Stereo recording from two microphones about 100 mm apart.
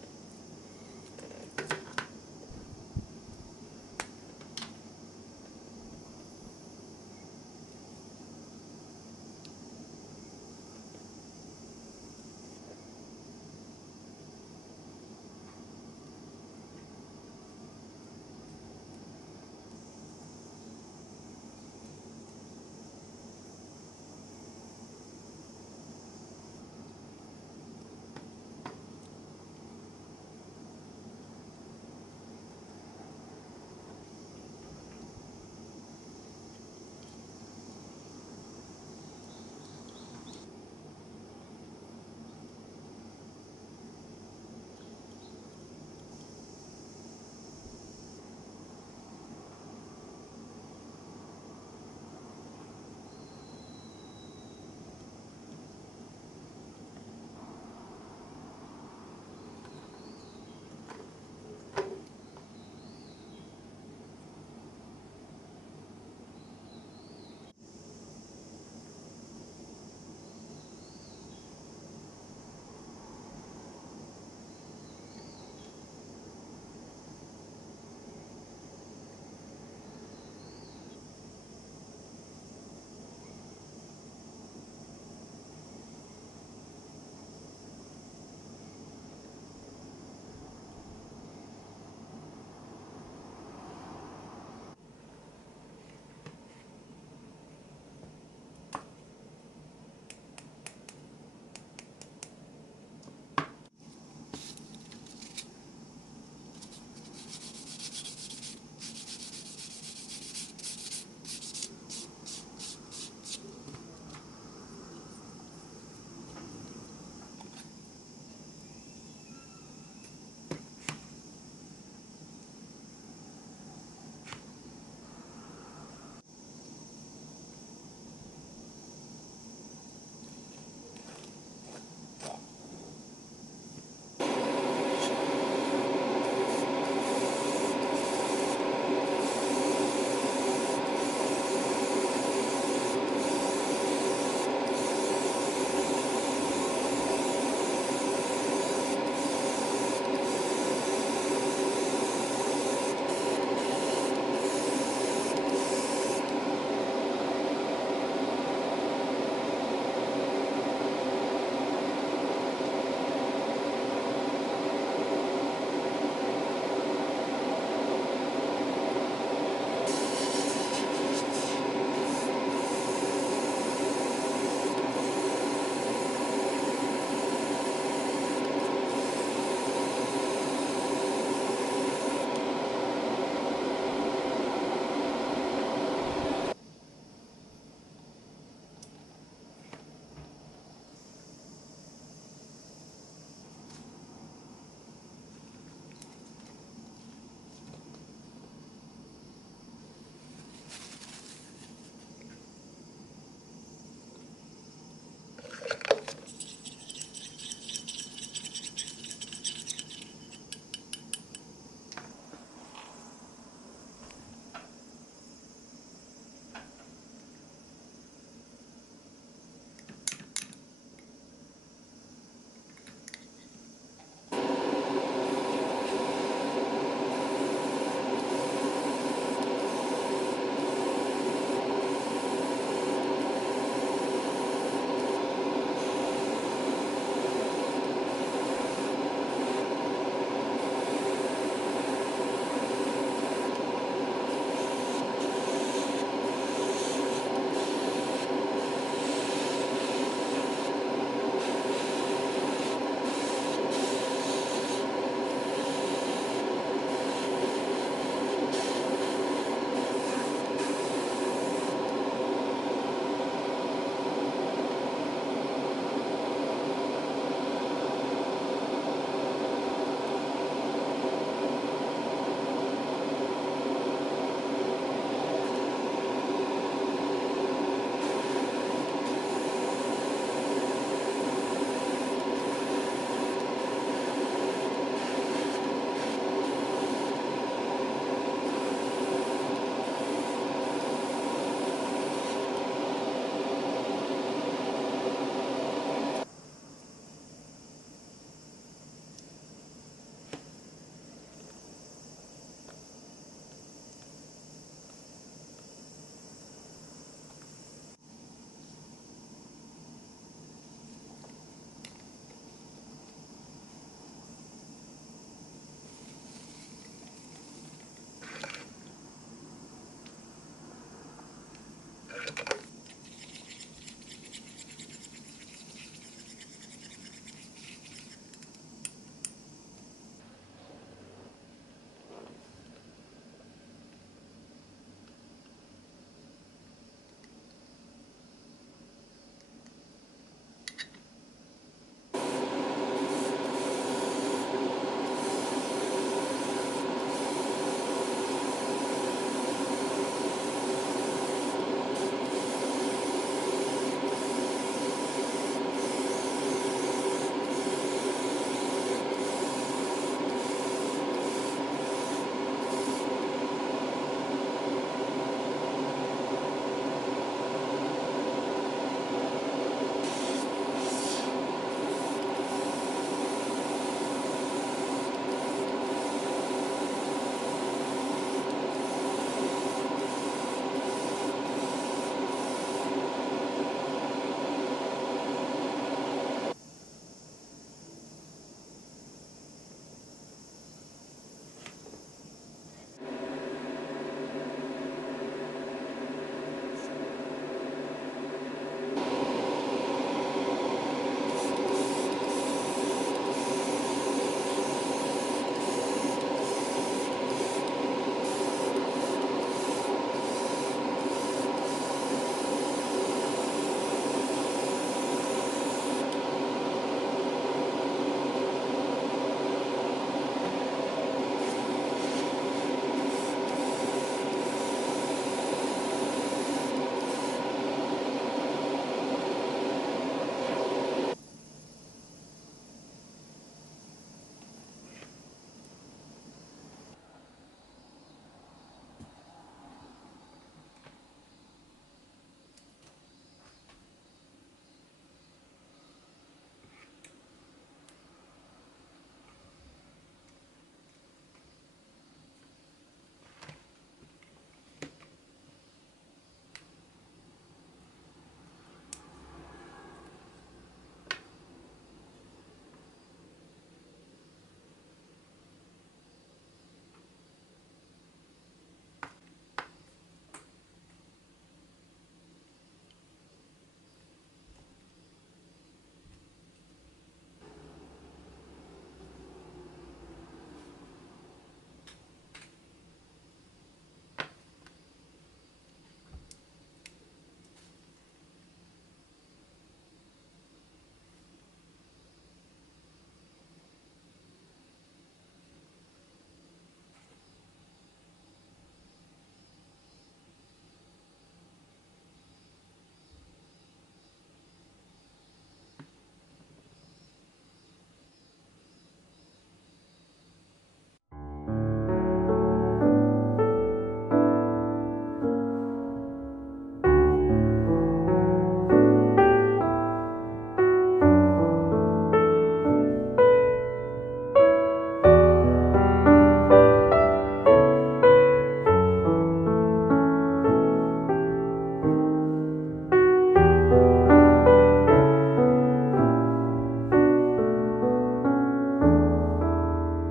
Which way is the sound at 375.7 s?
Centre (ahead or behind).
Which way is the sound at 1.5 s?
Centre (ahead or behind).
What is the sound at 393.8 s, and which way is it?
Microwave oven, 20° left (ahead or behind).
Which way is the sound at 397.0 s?
20° left (ahead or behind).